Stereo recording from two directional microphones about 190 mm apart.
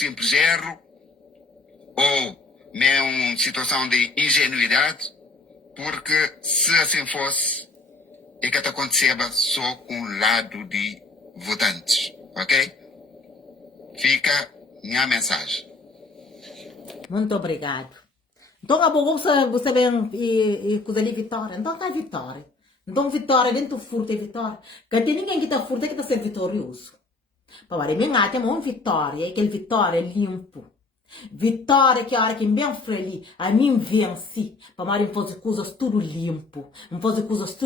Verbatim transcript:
tempo zero ou nem uma situação de ingenuidade, porque se assim fosse, é que acontecia só com um lado de votantes, ok? Fica minha mensagem. Muito obrigado. Então, a você, você vem e coisa ali vitória. Então, tá vitória. Então, vitória dentro do furto é vitória. Porque tem ninguém que está furto que está sendo vitorioso. Para mim, tem uma vitória, aquele vitória limpo. Vitória que a hora que me enfrentei, a mim venci. Para mim, fazer coisas tudo limpo. Fazer coisas tudo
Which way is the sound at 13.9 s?
Centre (ahead or behind).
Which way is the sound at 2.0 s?
5° left (ahead or behind).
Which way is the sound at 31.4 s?
25° left (ahead or behind).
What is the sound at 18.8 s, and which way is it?
A woman's voice, 25° left (ahead or behind).